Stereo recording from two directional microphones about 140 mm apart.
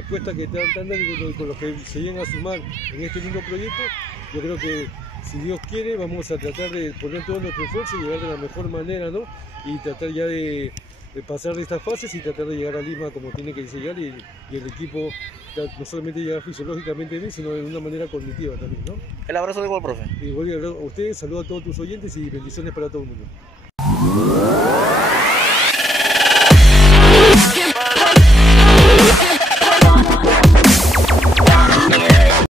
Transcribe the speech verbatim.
Respuesta que están dando con los que se vienen a sumar en este lindo proyecto, yo creo que si Dios quiere vamos a tratar de poner todo nuestro esfuerzo y llegar de la mejor manera, ¿no? Y tratar ya de, de pasar de estas fases y tratar de llegar a Lima como tiene que llegar y, y el equipo no solamente llegar fisiológicamente bien, sino de una manera cognitiva también, ¿no? El abrazo de gol, profe. Y voy a hablar a ustedes, saludo a todos tus oyentes y bendiciones para todo el mundo.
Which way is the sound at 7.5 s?
65° left (ahead or behind).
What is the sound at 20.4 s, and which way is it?
Speech, 45° left (ahead or behind).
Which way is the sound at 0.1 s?
45° left (ahead or behind).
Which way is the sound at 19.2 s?
15° left (ahead or behind).